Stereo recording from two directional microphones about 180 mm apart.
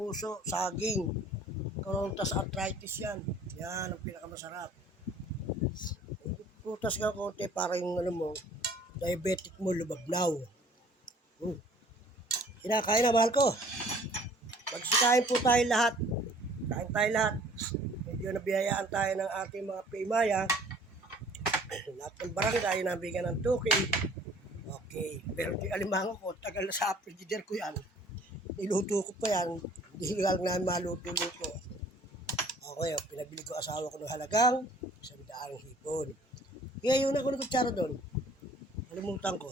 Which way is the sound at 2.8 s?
15° right (ahead or behind).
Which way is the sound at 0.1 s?
20° left (ahead or behind).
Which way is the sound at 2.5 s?
Centre (ahead or behind).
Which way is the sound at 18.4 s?
5° right (ahead or behind).